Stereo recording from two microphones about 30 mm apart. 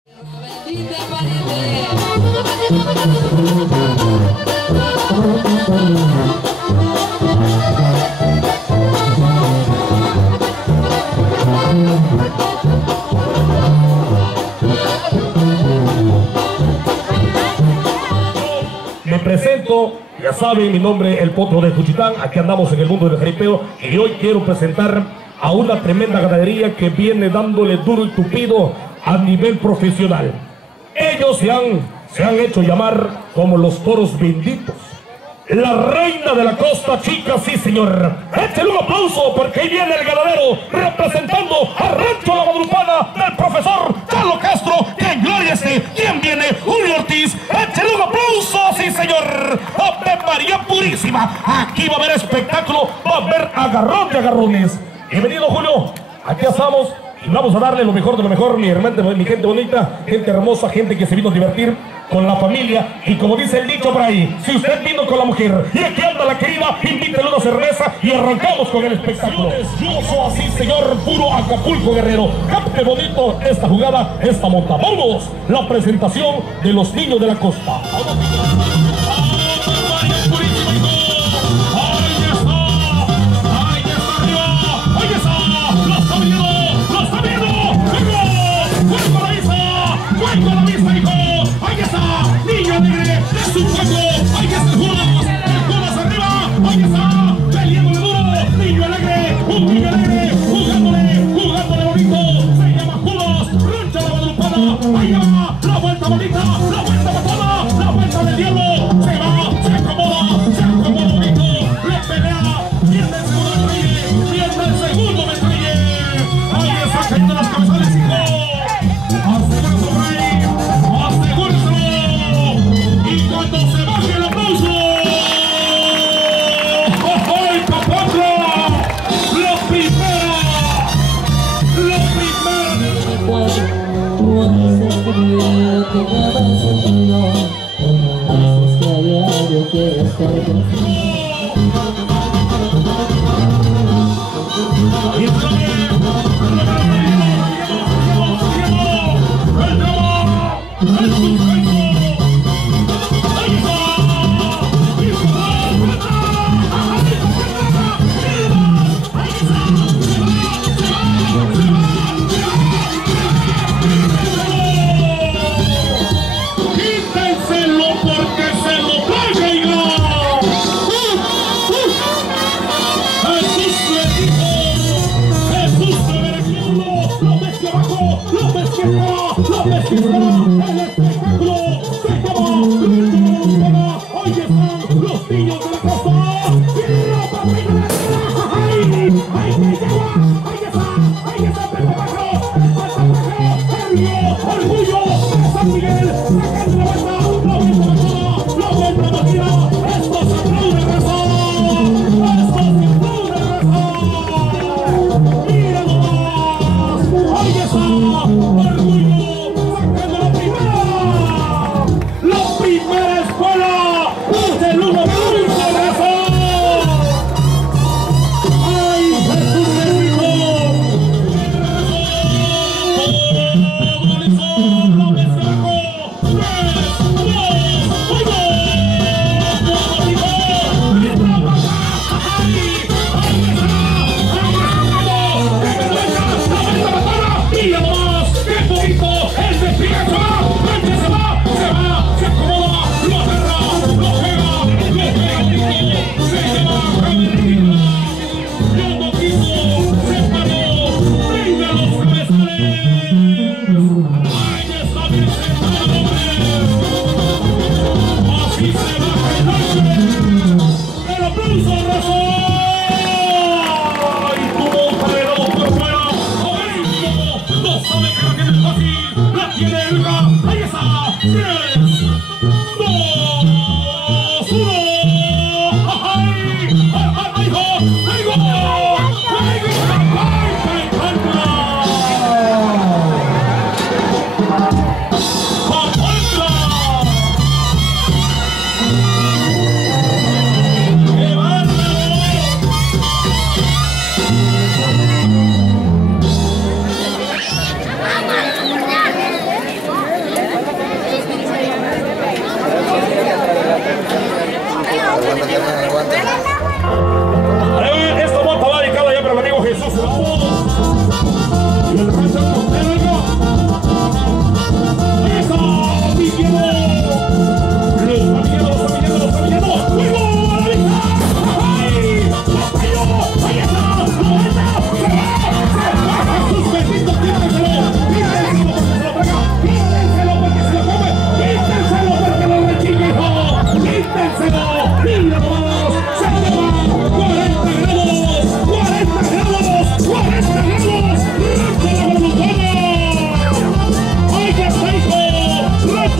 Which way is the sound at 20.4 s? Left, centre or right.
Right.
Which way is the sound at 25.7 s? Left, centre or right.
Centre.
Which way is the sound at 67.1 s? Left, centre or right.
Centre.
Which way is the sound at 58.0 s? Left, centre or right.
Right.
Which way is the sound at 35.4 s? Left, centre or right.
Centre.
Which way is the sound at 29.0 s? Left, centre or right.
Right.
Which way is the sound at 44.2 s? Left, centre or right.
Centre.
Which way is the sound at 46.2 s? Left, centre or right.
Centre.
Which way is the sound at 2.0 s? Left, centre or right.
Centre.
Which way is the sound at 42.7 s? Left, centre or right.
Right.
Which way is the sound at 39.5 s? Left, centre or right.
Centre.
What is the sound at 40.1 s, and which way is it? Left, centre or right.
Speech, right.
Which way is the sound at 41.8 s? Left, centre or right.
Centre.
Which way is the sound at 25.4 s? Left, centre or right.
Centre.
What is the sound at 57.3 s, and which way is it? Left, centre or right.
Speech, centre.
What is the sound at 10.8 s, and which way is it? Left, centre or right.
Brass instrument, centre.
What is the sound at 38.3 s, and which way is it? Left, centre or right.
A man's voice, centre.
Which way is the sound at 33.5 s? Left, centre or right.
Right.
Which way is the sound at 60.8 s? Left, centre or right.
Centre.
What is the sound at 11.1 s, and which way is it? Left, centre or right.
Music, centre.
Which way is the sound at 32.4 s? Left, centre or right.
Right.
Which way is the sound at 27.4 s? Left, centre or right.
Right.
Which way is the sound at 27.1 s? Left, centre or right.
Right.